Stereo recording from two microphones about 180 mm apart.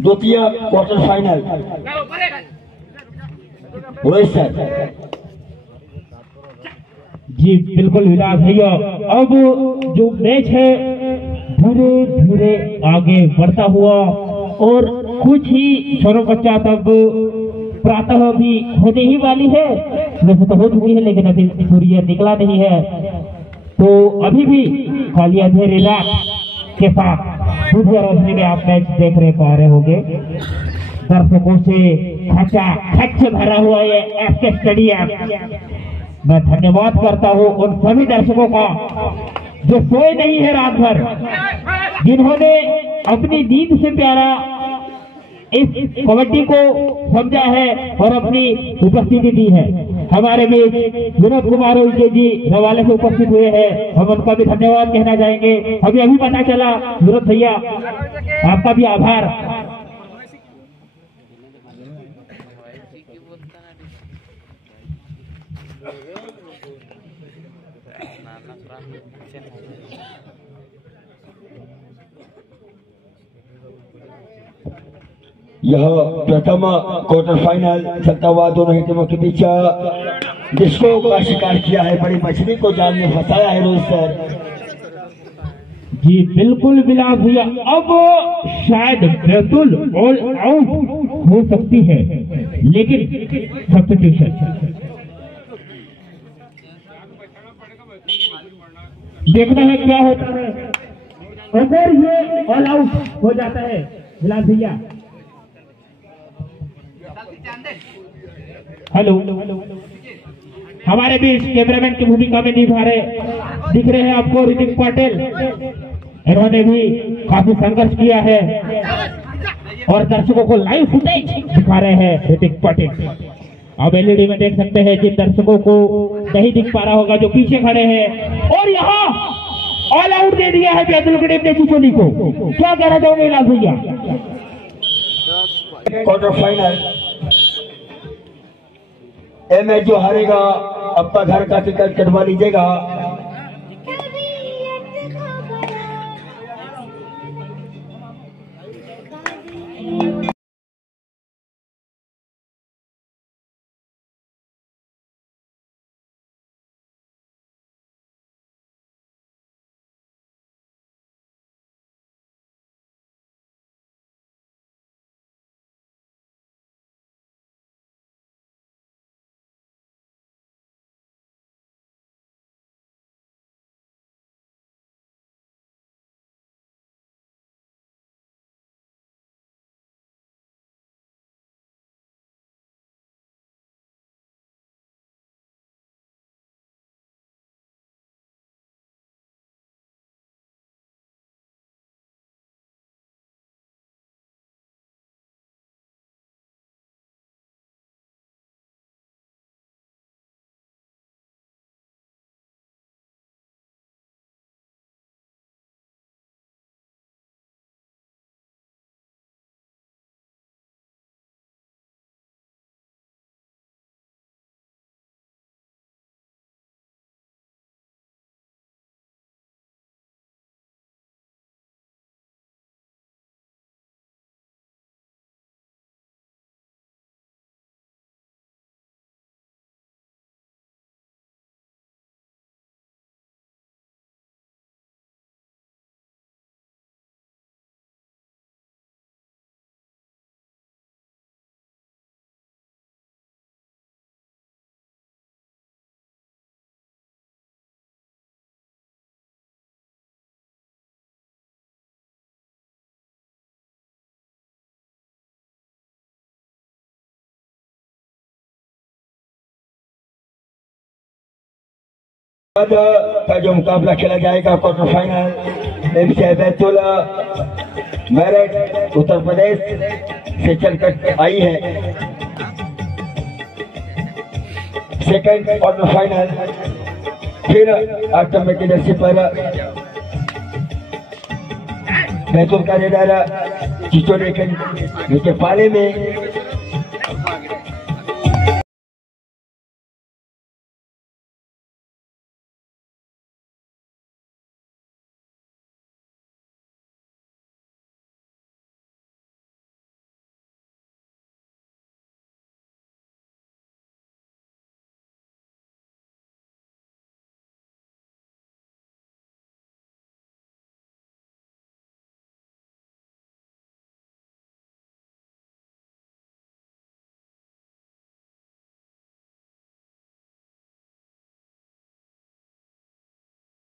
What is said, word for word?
द्वितीय quarter final जी बिल्कुल विलास भैया। अब जो मैच है धीरे धीरे आगे बढ़ता हुआ और कुछ ही क्षणों पश्चात अब प्रातः भी होने ही वाली है। वैसे तो हो चुकी है लेकिन अभी सूर्य निकला नहीं है, तो अभी भी खाली अंधेरी रात के साथ दूसरी रोशनी में आप मैच देख रहे पा रहे होंगे। दर्शकों से खचा खच भरा हुआ ये एसके स्टेडियम। मैं धन्यवाद करता हूँ उन सभी दर्शकों का जो सोए नहीं है रात भर, जिन्होंने अपनी नींद से प्यारा इस कबड्डी को समझा है और अपनी उपस्थिति दी है। हमारे बीच विनोद कुमार उइके जी रवाले से उपस्थित हुए हैं, हम उनका भी धन्यवाद कहना चाहेंगे। अभी अभी पता चला विनोद भैया, आपका भी आभार। यह प्रथम क्वार्टर फाइनल चलता हुआ दोनों ही टीमों के बीच, जिसको का शिकार किया है, बड़ी मछली को जाल में फंसाया है रोहित सर जी बिल्कुल विलास भैया। अब शायद बैतुल ऑल आउट हो सकती है, लेकिन सब्स्टिट्यूशन देखना है क्या होता है। अगर ये ऑल आउट हो जाता है विलास भैया, हेलो हमारे बीच कैमरामैन की भूमिका में निभा रहे दिख रहे हैं आपको ऋतिक पटेल। इन्होंने भी काफी संघर्ष किया है और दर्शकों को लाइव फुटेज दिखा रहे हैं ऋतिक पटेल। अब एलईडी में देख सकते हैं, जिन दर्शकों को नहीं दिख पा रहा होगा जो पीछे खड़े हैं। और यहाँ ऑल आउट दे दिया है बैतुल की टीम ने चिचोली को। क्या कहना चाहोगे विलास भैया? क्वार्टर फाइनल ए मैच जो हारेगा अपना घर का टिकट कटवा लीजिएगा। का जो मुकाबला खेला जाएगा quarter final MCI Betul Meerut Uttar Pradesh से चलकर आई है। सेकंड क्वार्टर फाइनल फिर आटम की जर्सी पर बैतूल का रेडर चिचोड़े के नीचे पाले में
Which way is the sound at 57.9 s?
Centre (ahead or behind).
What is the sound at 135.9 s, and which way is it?
A man's voice, 5° left (ahead or behind).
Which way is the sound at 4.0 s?
25° left (ahead or behind).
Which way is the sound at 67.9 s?
35° left (ahead or behind).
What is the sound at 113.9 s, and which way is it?
A man's voice, 20° left (ahead or behind).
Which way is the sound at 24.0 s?
5° right (ahead or behind).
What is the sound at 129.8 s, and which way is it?
Speech, 25° left (ahead or behind).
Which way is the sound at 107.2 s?
5° right (ahead or behind).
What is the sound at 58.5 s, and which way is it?
A man's voice, 20° left (ahead or behind).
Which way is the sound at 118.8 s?
5° left (ahead or behind).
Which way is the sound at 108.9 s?
20° left (ahead or behind).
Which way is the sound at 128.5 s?
20° left (ahead or behind).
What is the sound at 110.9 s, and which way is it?
A man's voice, 20° left (ahead or behind).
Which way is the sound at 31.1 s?
15° left (ahead or behind).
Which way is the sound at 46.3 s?
20° left (ahead or behind).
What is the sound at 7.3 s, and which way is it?
A man's voice, 25° left (ahead or behind).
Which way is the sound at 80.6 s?
5° right (ahead or behind).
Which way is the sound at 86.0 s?
15° left (ahead or behind).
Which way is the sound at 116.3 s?
15° left (ahead or behind).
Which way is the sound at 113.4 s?
Centre (ahead or behind).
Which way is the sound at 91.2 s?
5° right (ahead or behind).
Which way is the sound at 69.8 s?
30° left (ahead or behind).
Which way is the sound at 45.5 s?
20° left (ahead or behind).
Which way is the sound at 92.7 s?
5° right (ahead or behind).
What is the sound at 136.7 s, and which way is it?
Fire alarm, 10° right (ahead or behind).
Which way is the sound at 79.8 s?
30° right (ahead or behind).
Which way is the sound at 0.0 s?
25° left (ahead or behind).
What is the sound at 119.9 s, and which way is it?
A man's voice, 20° left (ahead or behind).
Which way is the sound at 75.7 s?
5° right (ahead or behind).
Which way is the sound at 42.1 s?
20° left (ahead or behind).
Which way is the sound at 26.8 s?
10° left (ahead or behind).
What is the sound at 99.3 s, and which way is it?
A man's voice, 10° right (ahead or behind).